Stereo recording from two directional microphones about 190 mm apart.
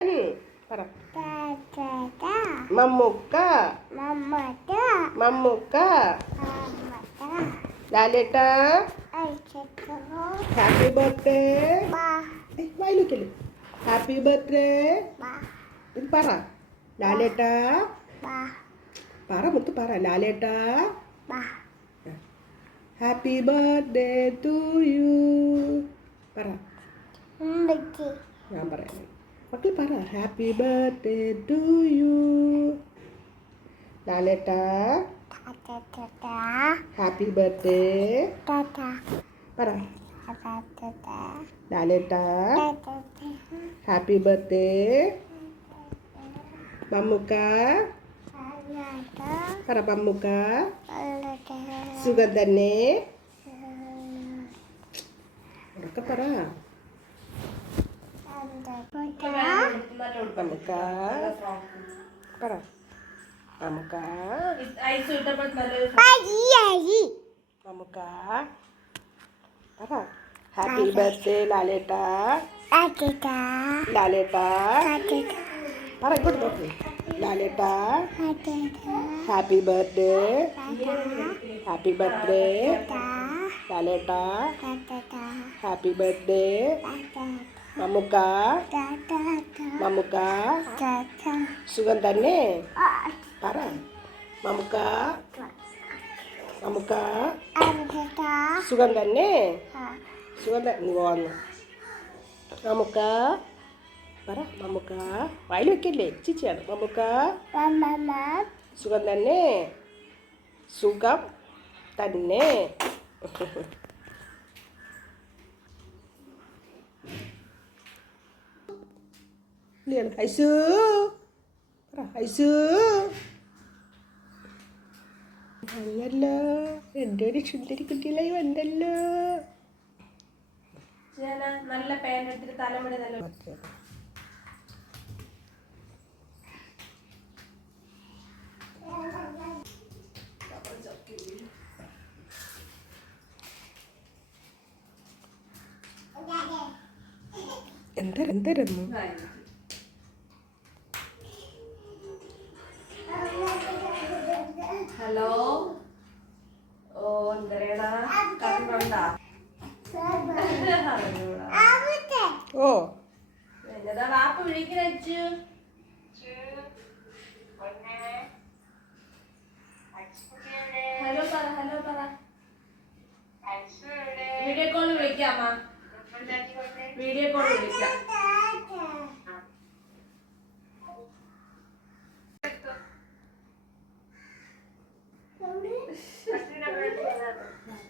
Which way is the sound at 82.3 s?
30° left (ahead or behind).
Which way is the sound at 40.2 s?
10° right (ahead or behind).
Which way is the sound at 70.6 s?
5° left (ahead or behind).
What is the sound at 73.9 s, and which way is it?
A woman's voice, 30° left (ahead or behind).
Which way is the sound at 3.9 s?
Centre (ahead or behind).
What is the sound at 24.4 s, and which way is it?
Music, 55° left (ahead or behind).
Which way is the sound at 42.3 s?
50° left (ahead or behind).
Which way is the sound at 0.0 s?
35° left (ahead or behind).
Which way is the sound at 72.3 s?
15° left (ahead or behind).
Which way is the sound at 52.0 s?
40° left (ahead or behind).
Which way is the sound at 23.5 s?
55° left (ahead or behind).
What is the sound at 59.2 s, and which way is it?
A child's voice, centre (ahead or behind).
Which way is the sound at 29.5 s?
50° left (ahead or behind).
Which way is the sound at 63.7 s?
10° left (ahead or behind).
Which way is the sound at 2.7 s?
20° left (ahead or behind).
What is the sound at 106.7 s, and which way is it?
Speech, 5° left (ahead or behind).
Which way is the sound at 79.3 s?
20° left (ahead or behind).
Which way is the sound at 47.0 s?
50° left (ahead or behind).